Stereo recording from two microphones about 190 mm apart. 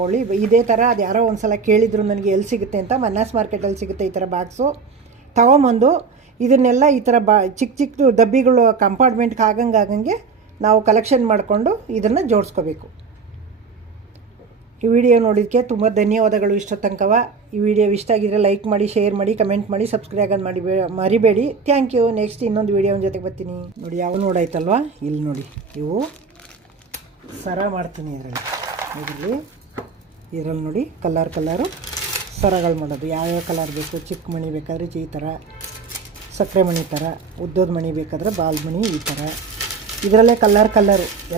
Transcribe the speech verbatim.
ಇದೇ ಥರ ಅದು ಯಾರೋ ಒಂದು ಸಲ ಕೇಳಿದ್ರು ನನಗೆ ಎಲ್ಲಿ ಸಿಗುತ್ತೆ ಅಂತ, ಮನ್ನಾಸ್ ಮಾರ್ಕೆಟಲ್ಲಿ ಸಿಗುತ್ತೆ ಈ ಥರ ಬಾಕ್ಸು. ತಗೊಂಬಂದು ಇದನ್ನೆಲ್ಲ ಈ ಥರ ಬಾ ಚಿಕ್ಕ ಚಿಕ್ಕದು ಡಬ್ಬಿಗಳು ಕಂಪಾರ್ಟ್ಮೆಂಟ್ಗೆ ಆಗಂಗೆ ಆಗಂಗೆ ನಾವು ಕಲೆಕ್ಷನ್ ಮಾಡಿಕೊಂಡು ಇದನ್ನು ಜೋಡಿಸ್ಕೋಬೇಕು. ಈ ವಿಡಿಯೋ ನೋಡಿದ್ದಕ್ಕೆ ತುಂಬ ಧನ್ಯವಾದಗಳು. ಇಷ್ಟ ತನಕವ ಈ ವಿಡಿಯೋ ಇಷ್ಟ ಆಗಿದ್ರೆ ಲೈಕ್ ಮಾಡಿ, ಶೇರ್ ಮಾಡಿ, ಕಮೆಂಟ್ ಮಾಡಿ, ಸಬ್ಸ್ಕ್ರೈಬ್ ಆಗೋದು ಮಾಡಿ ಮರಿಬೇಡಿ. Thank you. ನೆಕ್ಸ್ಟ್ ಇನ್ನೊಂದು ವಿಡಿಯೋನ ಜೊತೆಗೆ ಬರ್ತೀನಿ. ನೋಡಿ ಯಾವ ನೋಡಾಯ್ತಲ್ವ, ಇಲ್ಲಿ ನೋಡಿ ಇವು ಸರ ಮಾಡ್ತೀನಿ ಇದರಲ್ಲಿ. ಇದರಲ್ಲಿ ಇದರಲ್ಲಿ ನೋಡಿ ಕಲರ್ ಕಲರು ಸರಗಳು ಮಾಡೋದು. ಯಾವ್ಯಾವ ಕಲರ್ ಬೇಕು, ಚಿಕ್ಕ ಮಣಿ ಬೇಕಾದರೆ ಈ ಥರ, ಸಕ್ಕರೆ ಮಣಿ ಥರ, ಉದ್ದದ ಮಣಿ ಬೇಕಾದರೆ ಬಾಲ್ ಮಣಿ ಈ ಥರ, ಇದರಲ್ಲೇ ಕಲರ್ ಕಲರು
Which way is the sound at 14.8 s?
40° right (ahead or behind).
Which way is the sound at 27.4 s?
40° right (ahead or behind).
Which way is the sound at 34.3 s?
35° right (ahead or behind).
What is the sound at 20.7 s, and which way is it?
A woman's voice, 35° right (ahead or behind).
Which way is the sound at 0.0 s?
40° right (ahead or behind).